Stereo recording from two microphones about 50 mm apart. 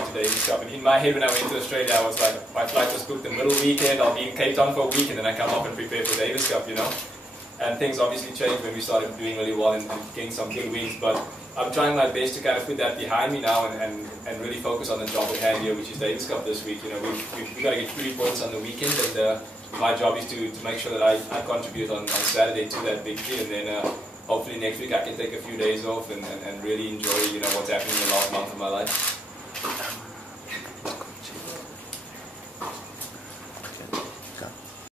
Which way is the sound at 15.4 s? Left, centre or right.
Centre.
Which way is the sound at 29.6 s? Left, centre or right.
Right.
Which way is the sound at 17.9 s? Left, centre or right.
Left.